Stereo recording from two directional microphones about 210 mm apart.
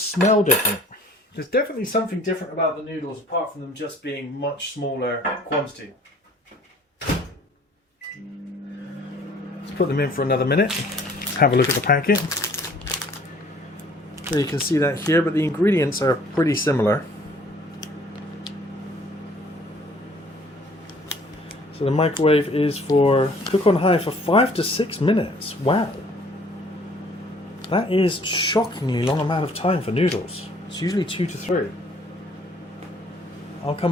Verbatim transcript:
smell different. There's definitely something different about the noodles apart from them just being much smaller quantity. Let's put them in for another minute. Have a look at the packet. So you can see that here, but the ingredients are pretty similar. So the microwave is for cook on high for five to six minutes. Wow. That is shockingly long amount of time for noodles. It's usually two to three. I'll come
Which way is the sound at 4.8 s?
45° left (ahead or behind).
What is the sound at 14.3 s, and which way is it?
Speech, 20° left (ahead or behind).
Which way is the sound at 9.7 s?
45° left (ahead or behind).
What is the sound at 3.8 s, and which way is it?
Speech, 55° left (ahead or behind).